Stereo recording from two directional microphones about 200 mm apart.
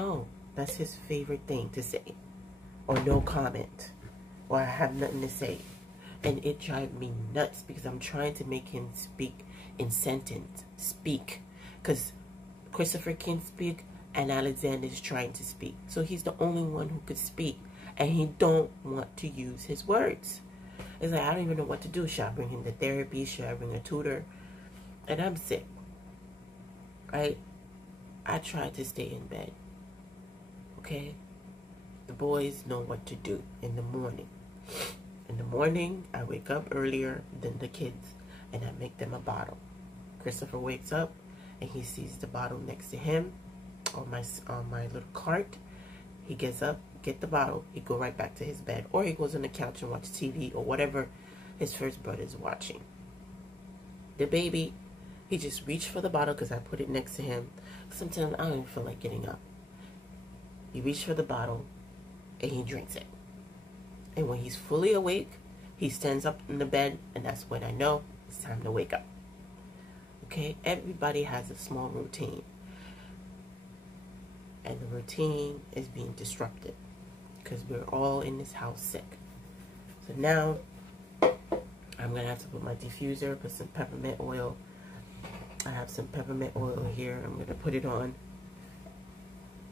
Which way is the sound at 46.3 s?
5° right (ahead or behind).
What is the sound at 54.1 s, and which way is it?
Speech, 5° right (ahead or behind).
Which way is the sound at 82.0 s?
Centre (ahead or behind).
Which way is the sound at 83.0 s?
15° right (ahead or behind).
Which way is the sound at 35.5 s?
5° right (ahead or behind).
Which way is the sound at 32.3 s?
Centre (ahead or behind).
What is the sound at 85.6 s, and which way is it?
Speech, 15° right (ahead or behind).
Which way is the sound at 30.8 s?
5° right (ahead or behind).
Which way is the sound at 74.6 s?
Centre (ahead or behind).